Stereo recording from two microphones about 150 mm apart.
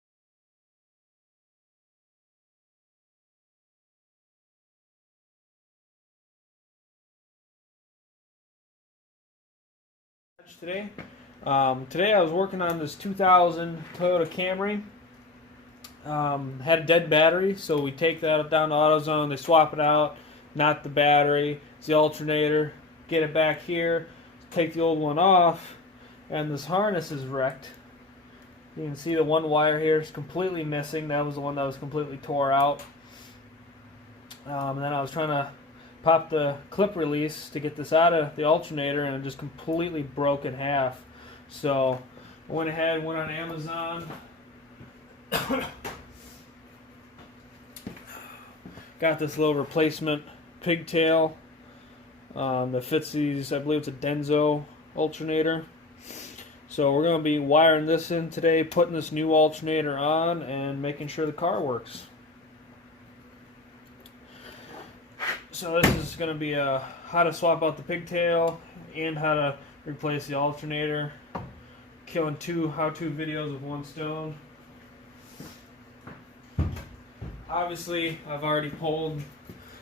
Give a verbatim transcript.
Today, um, today I was working on this two thousand Toyota Camry. Um, had a dead battery, so we take that down to AutoZone. They swap it out, not the battery, it's the alternator. Get it back here, take the old one off, and this harness is wrecked. You can see the one wire here is completely missing. That was the one that was completely tore out. Um, and then I was trying to pop the clip release to get this out of the alternator, and it just completely broke in half. So I went ahead and went on Amazon, got this little replacement pigtail um, that fits these. I believe it's a Denso alternator. So we're going to be wiring this in today, putting this new alternator on, and making sure the car works. So this is going to be a how to swap out the pigtail and how to replace the alternator. Killing two how-to videos with one stone. Obviously, I've already pulled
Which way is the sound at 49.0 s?
55° left (ahead or behind).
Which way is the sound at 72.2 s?
50° left (ahead or behind).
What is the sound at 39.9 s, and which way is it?
Speech, 40° left (ahead or behind).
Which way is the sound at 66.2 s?
50° left (ahead or behind).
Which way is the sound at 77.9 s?
40° left (ahead or behind).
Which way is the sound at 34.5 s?
35° left (ahead or behind).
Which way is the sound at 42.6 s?
55° left (ahead or behind).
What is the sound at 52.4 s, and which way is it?
Speech, 45° left (ahead or behind).